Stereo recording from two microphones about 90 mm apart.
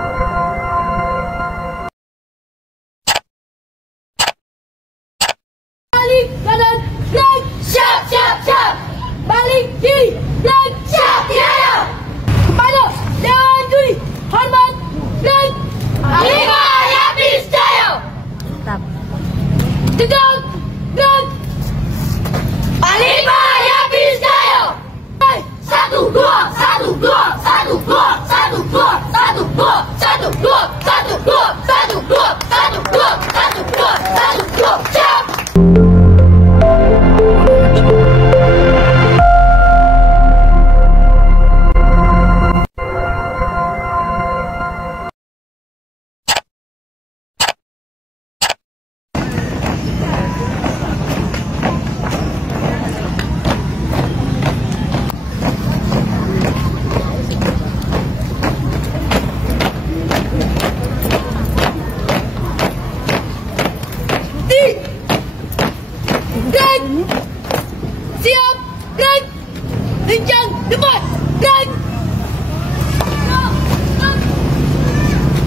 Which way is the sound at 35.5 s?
Centre (ahead or behind).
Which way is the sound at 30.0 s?
Centre (ahead or behind).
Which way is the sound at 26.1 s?
25° left (ahead or behind).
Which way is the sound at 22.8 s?
Centre (ahead or behind).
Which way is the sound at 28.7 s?
35° left (ahead or behind).